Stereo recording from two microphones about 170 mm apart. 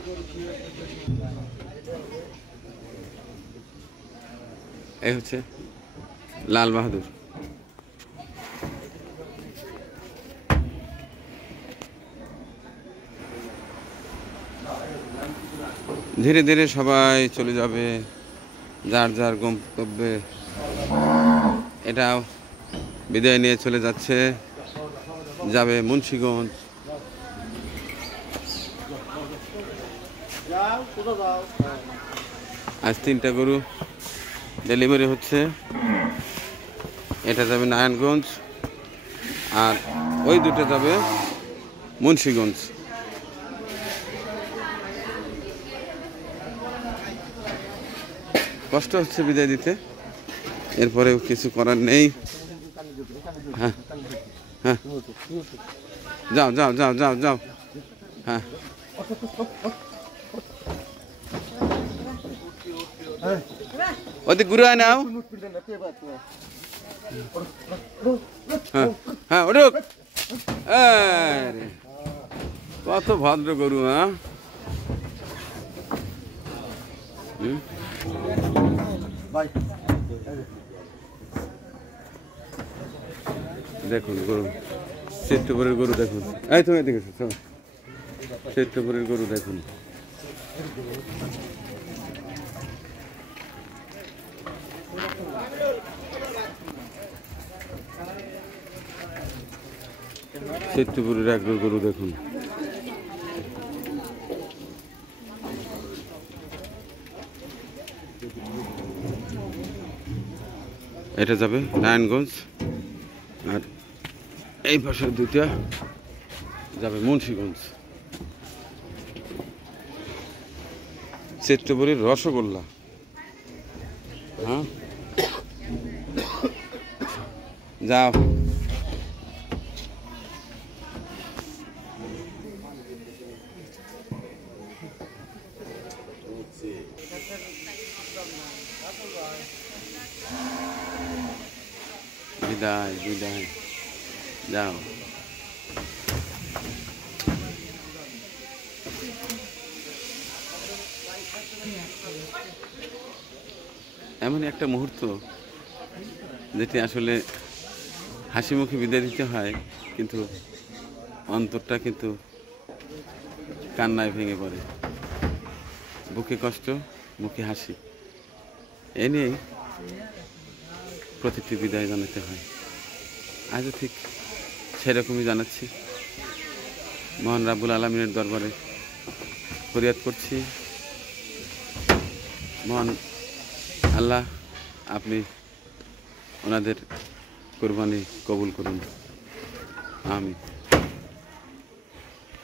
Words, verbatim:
এই হচ্ছে লাল বাহাদুর। ধীরে ধীরে সবাই চলে যাবে যার যার গন্তব্যে। এটাও বিদায় নিয়ে চলে যাচ্ছে, যাবে মুন্সিগঞ্জ। আজ তিনটা গরু ডেলিভারি হচ্ছে। এটা যাবে নারায়ণগঞ্জ আর ওই দুটো যাবে মুন্সিগঞ্জ। কষ্ট হচ্ছে বিদায় দিতে, এরপরেও কিছু করার নেই। হ্যাঁ হ্যাঁ যাও যাও যাও যাও যাও। হ্যাঁ ওদিক ঘুরে আয় নাও। হ্যাঁ হ্যাঁ ওঠুক। কত ভদ্র গরু। হ্যাঁ দেখুন গরু, চিত্তপুরের গরু দেখুন। এই তুমি দেখেছো চিত্তপুরের গরু দেখুন। চিত্তপুরের এক গরু দেখুন। এটা যাবে নারায়ণগঞ্জ আর এই পাশের দুইটা যাবে মুন্সিগঞ্জ। চিত্তপুরের রসগোল্লা। হ্যাঁ যাও। বিদায় বিদায় যাও। এমন একটা মুহূর্ত যেটি আসলে হাসি মুখে বিদায় দিতে হয়, কিন্তু অন্তরটা কিন্তু কান্নায় ভেঙে পড়ে। বুকে কষ্ট, মুখে হাসি, এ নিয়েই প্রতিটি বিদায় জানাতে হয়। আজও ঠিক সেরকমই জানাচ্ছি। মহান রাব্বুল আলামিনের দরবারে ফরিয়াদ করছি, মহান আল্লাহ আপনি ওনাদের কুরবানি কবুল করুন। আমিন।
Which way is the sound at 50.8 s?
25° right (ahead or behind).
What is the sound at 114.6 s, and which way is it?
Speech, centre (ahead or behind).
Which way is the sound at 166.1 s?
10° right (ahead or behind).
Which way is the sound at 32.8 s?
5° right (ahead or behind).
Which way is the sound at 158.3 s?
5° right (ahead or behind).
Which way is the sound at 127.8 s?
5° right (ahead or behind).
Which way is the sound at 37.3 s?
5° left (ahead or behind).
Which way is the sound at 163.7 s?
10° right (ahead or behind).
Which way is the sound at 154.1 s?
5° right (ahead or behind).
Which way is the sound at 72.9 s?
10° right (ahead or behind).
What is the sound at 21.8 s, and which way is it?
A man's voice, 5° right (ahead or behind).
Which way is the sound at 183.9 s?
10° right (ahead or behind).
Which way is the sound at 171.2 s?
10° right (ahead or behind).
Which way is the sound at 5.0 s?
5° right (ahead or behind).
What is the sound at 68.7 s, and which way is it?
Speech, 10° right (ahead or behind).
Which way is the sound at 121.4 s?
10° left (ahead or behind).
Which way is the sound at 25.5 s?
10° right (ahead or behind).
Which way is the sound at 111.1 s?
Centre (ahead or behind).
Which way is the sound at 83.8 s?
10° left (ahead or behind).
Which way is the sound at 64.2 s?
5° left (ahead or behind).